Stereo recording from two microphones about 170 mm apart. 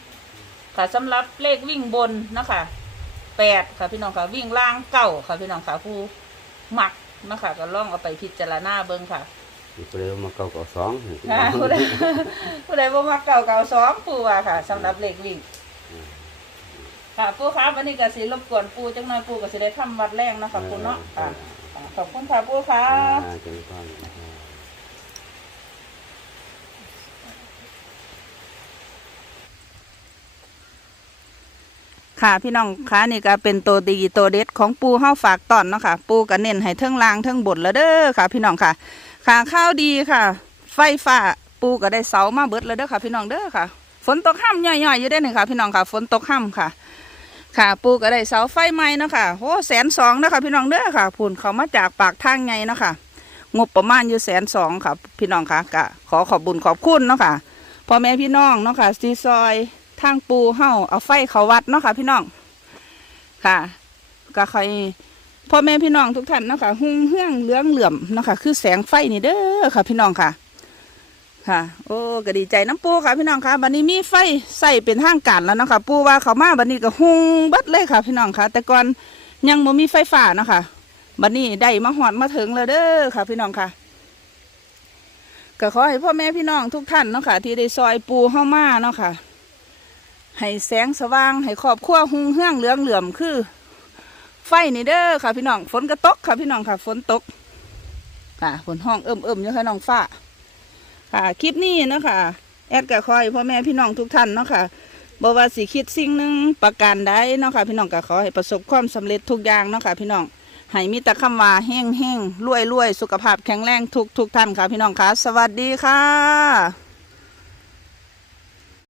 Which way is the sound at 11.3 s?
25° right (ahead or behind).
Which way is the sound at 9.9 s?
15° left (ahead or behind).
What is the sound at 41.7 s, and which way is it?
Speech, 15° right (ahead or behind).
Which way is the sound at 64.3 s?
15° left (ahead or behind).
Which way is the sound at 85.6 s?
15° left (ahead or behind).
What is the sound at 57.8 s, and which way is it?
A woman's voice, 35° left (ahead or behind).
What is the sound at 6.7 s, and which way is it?
A woman's voice, 25° right (ahead or behind).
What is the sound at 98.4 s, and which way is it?
Speech, 25° left (ahead or behind).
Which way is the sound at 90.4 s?
10° left (ahead or behind).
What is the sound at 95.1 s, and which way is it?
Speech, centre (ahead or behind).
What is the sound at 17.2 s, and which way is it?
A woman's voice, 25° right (ahead or behind).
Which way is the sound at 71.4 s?
15° left (ahead or behind).